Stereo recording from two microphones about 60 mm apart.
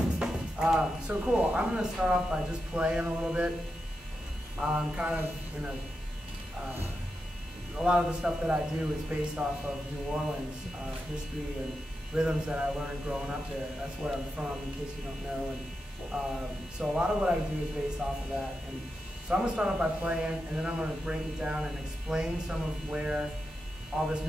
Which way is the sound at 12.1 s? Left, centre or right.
Centre.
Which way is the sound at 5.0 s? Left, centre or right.
Right.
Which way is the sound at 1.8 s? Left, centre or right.
Centre.